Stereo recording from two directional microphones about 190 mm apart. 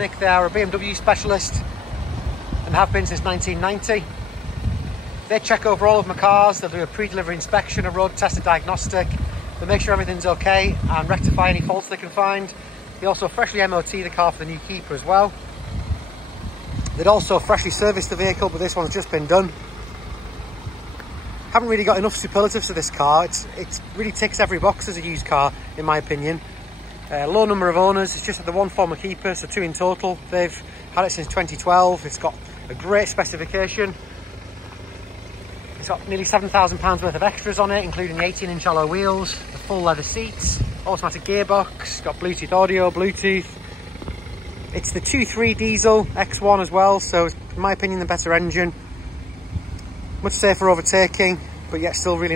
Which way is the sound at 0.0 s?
5° right (ahead or behind).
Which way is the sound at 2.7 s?
5° right (ahead or behind).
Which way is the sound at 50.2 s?
15° right (ahead or behind).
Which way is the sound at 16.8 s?
10° right (ahead or behind).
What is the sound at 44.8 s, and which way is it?
Speech, 10° right (ahead or behind).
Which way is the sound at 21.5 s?
15° right (ahead or behind).